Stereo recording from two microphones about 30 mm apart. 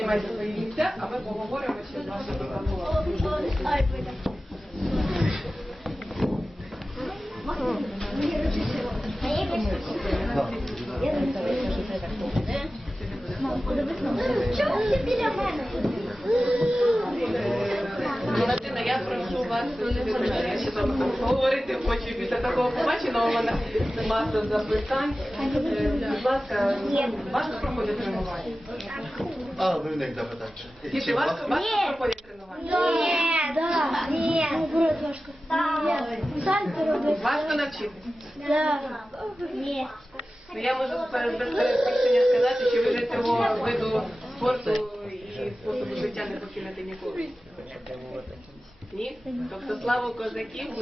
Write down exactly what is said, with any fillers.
Давайте поїдемося, а ми поговоримо ще з вашою програмою. Чому ти біля мене? Валентина, я прошу вас говорити хочу після такого побаченого, у мене маса запитань. Будь ласка, важко проходять тренування? А, ви в них запитаєте. Діти, важко проходять тренування? Ні, ні, важко. Важко навчитися? Ні. Я можу без перебільшення сказати, що ви вже цього виду спорту і способу життя не покинете ніколи. Ні? Тобто славу козаків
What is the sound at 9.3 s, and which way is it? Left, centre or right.
Chatter, left.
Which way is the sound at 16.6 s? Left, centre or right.
Right.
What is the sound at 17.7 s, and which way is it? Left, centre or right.
Music, centre.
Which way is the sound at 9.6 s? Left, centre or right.
Centre.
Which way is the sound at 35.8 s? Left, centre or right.
Centre.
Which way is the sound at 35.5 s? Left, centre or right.
Centre.